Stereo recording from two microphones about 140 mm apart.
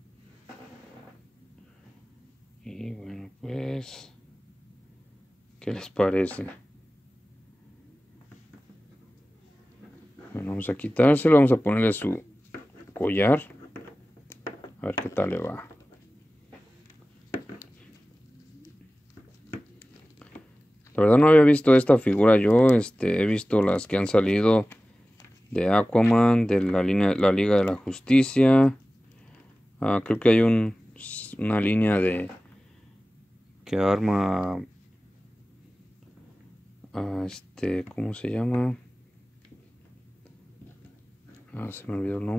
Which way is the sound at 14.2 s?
15° left (ahead or behind).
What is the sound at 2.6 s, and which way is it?
Speech, 5° left (ahead or behind).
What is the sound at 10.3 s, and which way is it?
Speech, 15° left (ahead or behind).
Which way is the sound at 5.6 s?
5° left (ahead or behind).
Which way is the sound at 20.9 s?
10° left (ahead or behind).